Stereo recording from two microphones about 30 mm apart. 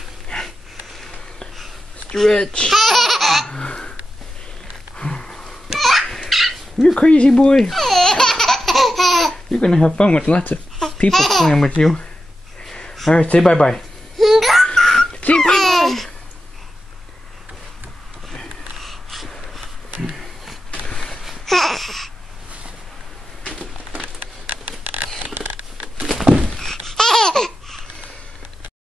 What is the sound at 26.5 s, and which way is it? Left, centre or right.
Laughter, centre.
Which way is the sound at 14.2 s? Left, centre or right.
Centre.